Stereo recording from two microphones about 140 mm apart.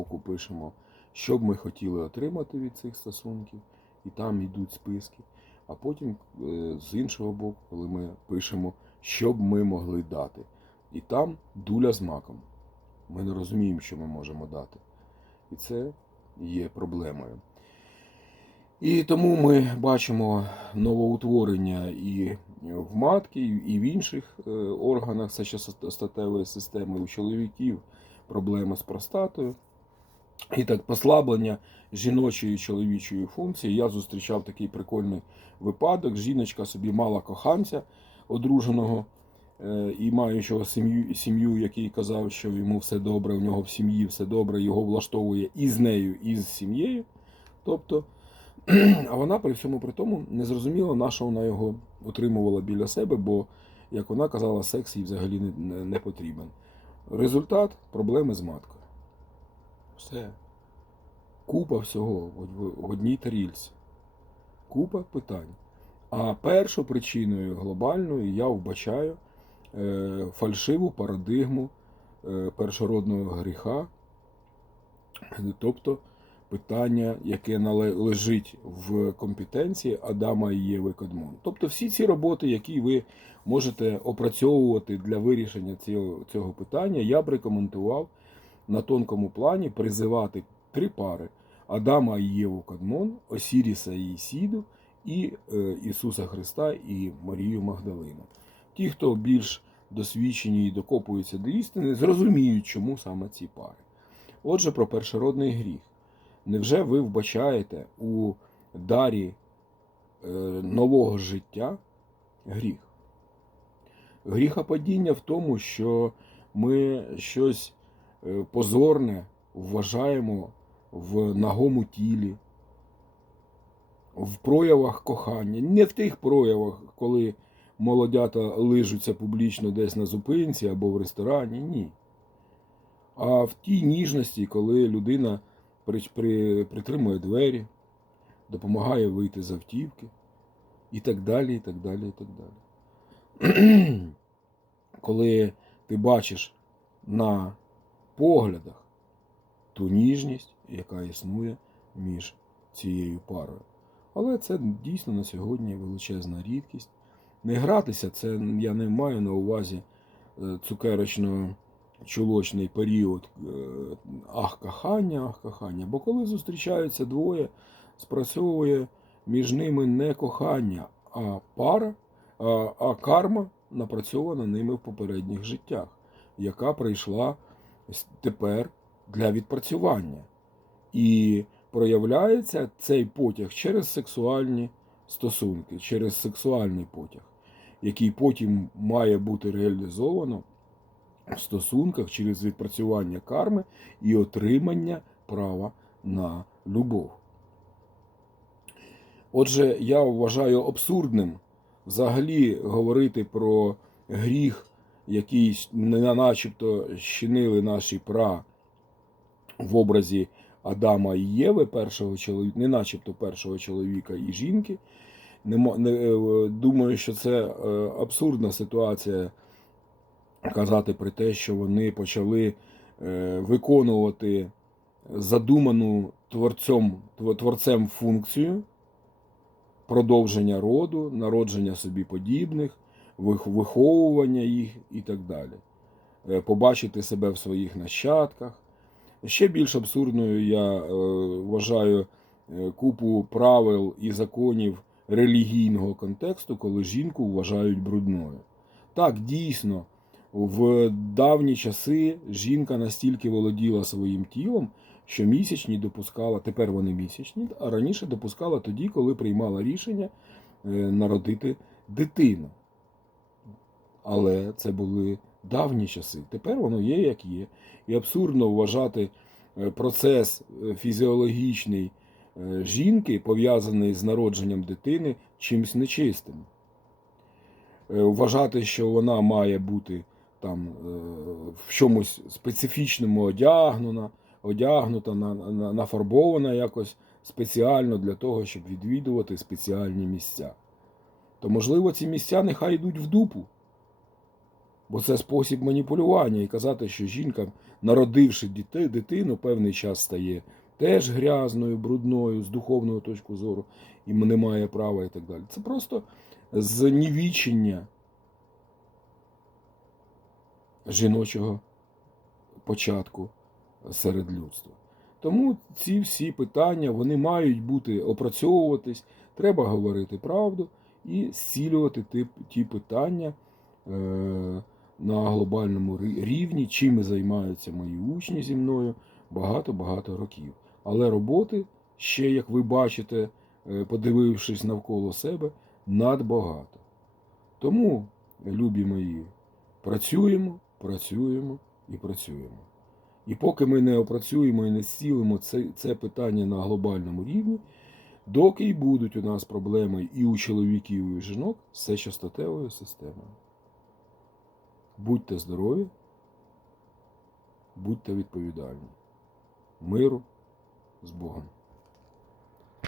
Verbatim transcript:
Пишемо, що б ми хотіли отримати від цих стосунків, і там йдуть списки. А потім, з іншого боку, коли ми пишемо, що б ми могли дати. І там дуля з маком. Ми не розуміємо, що ми можемо дати. І це є проблемою. І тому ми бачимо новоутворення і в матки, і в інших органах сечостатевої системи. У чоловіків проблеми з простатою. І так, послаблення жіночої і чоловічої функції. Я зустрічав такий прикольний випадок. Жіночка собі мала коханця одруженого і маючого сім'ю, сім'ю, який казав, що йому все добре, у нього в сім'ї все добре, його влаштовує і з нею, і з сім'єю. Тобто, а вона при всьому при тому не зрозуміла, на що вона його утримувала біля себе, бо, як вона казала, секс їй взагалі не, не, не потрібен. Результат – проблеми з маткою. Все. Купа всього в одній тарілці. Купа питань. А першою причиною глобальною я вбачаю е, фальшиву парадигму е, першородного гріха. Тобто питання, яке лежить в компетенції Адама і Єви Кадмон. Тобто всі ці роботи, які ви можете опрацьовувати для вирішення цього, цього питання, я б рекомендував на тонкому плані призивати три пари: Адама і Єву Кадмон, Осіріса і Ісіду, і е, Ісуса Христа і Марію Магдалину. Ті, хто більш досвідчені і докопуються до істини, зрозуміють, чому саме ці пари. Отже, про першородний гріх. Невже ви вбачаєте у дарі е, нового життя гріх? Гріхопадіння в тому, що ми щось позорне вважаємо в нагому тілі, в проявах кохання. Не в тих проявах, коли молодята лижуться публічно десь на зупинці або в ресторані, ні. А в тій ніжності, коли людина при, при, притримує двері, допомагає вийти з автівки і так далі, і так далі, і так далі. Коли ти бачиш на поглядах ту ніжність, яка існує між цією парою. Але це дійсно на сьогодні величезна рідкість. Не гратися, це я не маю на увазі цукерочно-чулочний період ах кохання, ах кохання. Бо коли зустрічаються двоє, спрацьовує між ними не кохання, а пара, а, а карма напрацьована ними в попередніх життях, яка прийшла тепер для відпрацювання. І проявляється цей потяг через сексуальні стосунки, через сексуальний потяг, який потім має бути реалізовано в стосунках через відпрацювання карми і отримання права на любов. Отже, я вважаю абсурдним взагалі говорити про гріх, який начебто чинили наші пра в образі Адама і Єви, першого чоловіка, не начебто першого чоловіка і жінки. Думаю, що це абсурдна ситуація казати про те, що вони почали виконувати задуману творцем, творцем функцію продовження роду, народження собі подібних, виховування їх і так далі. Побачити себе в своїх нащадках. Ще більш абсурдною я вважаю купу правил і законів релігійного контексту, коли жінку вважають брудною. Так, дійсно, в давні часи жінка настільки володіла своїм тілом, що місячні допускала, тепер вони місячні, а раніше допускала тоді, коли приймала рішення народити дитину. Але це були давні часи. Тепер воно є, як є. І абсурдно вважати процес фізіологічний жінки, пов'язаний з народженням дитини, чимось нечистим. Вважати, що вона має бути там в чомусь специфічному одягнена, одягнута, нафарбована якось спеціально для того, щоб відвідувати спеціальні місця. То, можливо, ці місця нехай йдуть в дупу. Бо це спосіб маніпулювання. І казати, що жінка, народивши дитину, певний час стає теж грязною, брудною, з духовної точки зору, і не має права і так далі. Це просто знівічення жіночого початку серед людства. Тому ці всі питання, вони мають бути, опрацьовуватись, треба говорити правду і зцілювати ті, ті питання е, на глобальному рівні, чим займаються мої учні зі мною багато-багато років. Але роботи ще, як ви бачите, подивившись навколо себе, надбагато. Тому, любі мої, працюємо, працюємо і працюємо. І поки ми не опрацюємо і не зцілимо це, це питання на глобальному рівні, доки й будуть у нас проблеми і у чоловіків, і у жінок з всечастотевою системою. Будьте здорові, будьте відповідальні. Миру з Богом.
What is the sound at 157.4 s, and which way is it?
Speech, 5° left (ahead or behind).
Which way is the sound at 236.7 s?
60° left (ahead or behind).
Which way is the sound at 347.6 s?
65° left (ahead or behind).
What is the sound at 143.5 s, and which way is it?
Throat clearing, 65° left (ahead or behind).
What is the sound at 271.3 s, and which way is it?
Speech, 70° left (ahead or behind).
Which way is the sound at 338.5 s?
10° left (ahead or behind).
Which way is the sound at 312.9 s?
10° left (ahead or behind).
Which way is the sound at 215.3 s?
5° left (ahead or behind).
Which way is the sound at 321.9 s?
65° left (ahead or behind).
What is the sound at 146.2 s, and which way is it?
Throat clearing, 65° left (ahead or behind).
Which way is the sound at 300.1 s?
75° left (ahead or behind).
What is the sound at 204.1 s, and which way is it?
Speech, 65° left (ahead or behind).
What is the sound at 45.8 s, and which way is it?
Speech, 70° left (ahead or behind).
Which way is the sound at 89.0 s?
5° left (ahead or behind).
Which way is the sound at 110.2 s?
10° left (ahead or behind).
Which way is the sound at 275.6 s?
10° left (ahead or behind).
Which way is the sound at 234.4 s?
65° left (ahead or behind).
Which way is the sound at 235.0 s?
10° left (ahead or behind).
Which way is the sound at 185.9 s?
10° left (ahead or behind).